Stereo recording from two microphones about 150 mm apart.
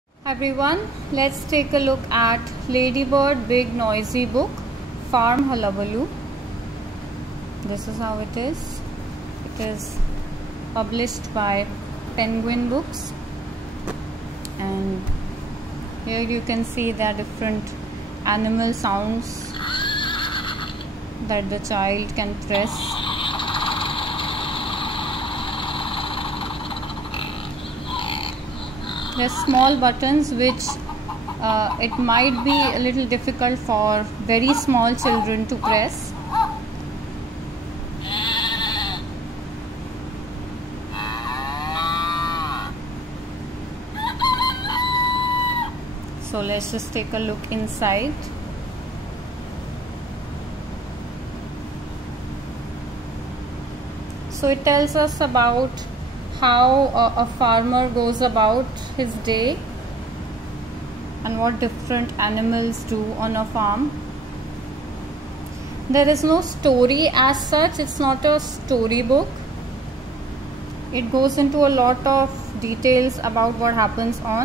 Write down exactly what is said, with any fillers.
Everyone, let's take a look at Ladybird Big Noisy Book, Farm Hullabaloo. This is how it is. It is published by Penguin Books, and here you can see the different animal sounds that the child can press. There are small buttons which uh, it might be a little difficult for very small children to press. So let's just take a look inside. So it tells us about how a, a farmer goes about his day and what different animals do on a farm. There is no story as such. It's not a storybook. It goes into a lot of details about what happens on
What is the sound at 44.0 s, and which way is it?
Chicken, 30° left (ahead or behind).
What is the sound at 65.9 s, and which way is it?
A woman's voice, 20° right (ahead or behind).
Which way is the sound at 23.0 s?
35° left (ahead or behind).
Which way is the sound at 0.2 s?
25° right (ahead or behind).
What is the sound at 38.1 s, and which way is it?
Sheep, 30° left (ahead or behind).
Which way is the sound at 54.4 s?
20° right (ahead or behind).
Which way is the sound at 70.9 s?
25° right (ahead or behind).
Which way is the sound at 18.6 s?
20° right (ahead or behind).